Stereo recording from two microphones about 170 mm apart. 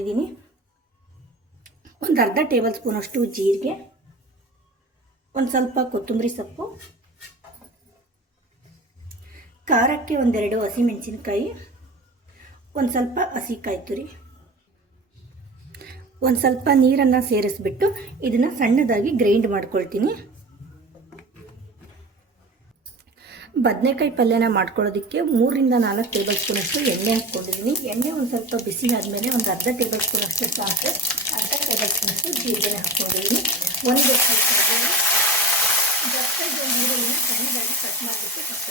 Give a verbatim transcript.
ಇದೀನಿ ಒಂದು ಅರ್ಧ ಟೇಬಲ್ ಸ್ಪೂನ್ ಅಷ್ಟು ಜೀರಿಗೆ, ಒಂದು ಸ್ವಲ್ಪ ಕೊತ್ತಂಬರಿ ಸೊಪ್ಪು, ಖಾರಕ್ಕೆ ಒಂದೆರಡು ಹಸಿಮೆಣಸಿನಕಾಯಿ, ಒಂದು ಸ್ವಲ್ಪ ಹಸಿ ಕಾಯಿ ತುರಿ, ಒಂದು ಸ್ವಲ್ಪ ನೀರನ್ನು ಸೇರಿಸ್ಬಿಟ್ಟು ಇದನ್ನು ಸಣ್ಣದಾಗಿ ಗ್ರೈಂಡ್ ಮಾಡ್ಕೊಳ್ತೀನಿ. ಬದನೆಕಾಯಿ ಪಲ್ಯನ ಮಾಡ್ಕೊಳ್ಳೋದಕ್ಕೆ ಮೂರರಿಂದ ನಾಲ್ಕು ಟೇಬಲ್ ಸ್ಪೂನಷ್ಟು ಎಣ್ಣೆ ಹಾಕ್ಕೊಂಡಿದ್ದೀನಿ. ಎಣ್ಣೆ ಒಂದು ಸ್ವಲ್ಪ ಬಿಸಿ ಆದಮೇಲೆ ಒಂದು ಅರ್ಧ ಟೇಬಲ್ ಸ್ಪೂನಷ್ಟು ಸಾಸಿವೆ, ಅರ್ಧ ಟೇಬಲ್ ಸ್ಪೂನಷ್ಟು ಜೀರಿಗೆ ಹಾಕ್ಕೊಂಡಿದ್ದೀನಿ. ಒಂದು ಗಟ್ಟೆ ಈರುಳ್ಳಿನ ಸಣ್ಣದಾಗಿ ಕಟ್ ಮಾಡಿಬಿಟ್ಟು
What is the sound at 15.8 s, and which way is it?
A woman's voice, 70° right (ahead or behind).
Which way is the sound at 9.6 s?
50° right (ahead or behind).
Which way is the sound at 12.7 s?
55° right (ahead or behind).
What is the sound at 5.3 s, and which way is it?
A woman's voice, 50° right (ahead or behind).